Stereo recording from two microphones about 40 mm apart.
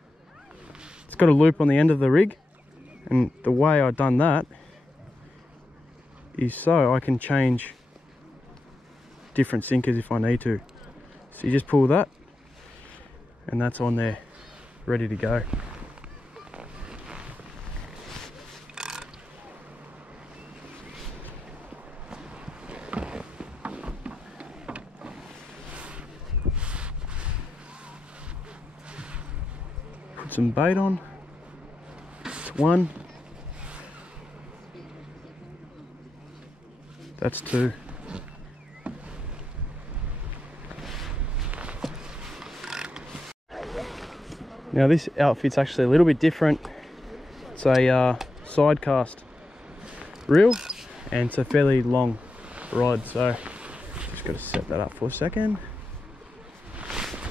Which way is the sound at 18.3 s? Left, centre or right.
Centre.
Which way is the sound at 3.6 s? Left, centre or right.
Left.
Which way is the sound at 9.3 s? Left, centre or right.
Left.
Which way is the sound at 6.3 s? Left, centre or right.
Left.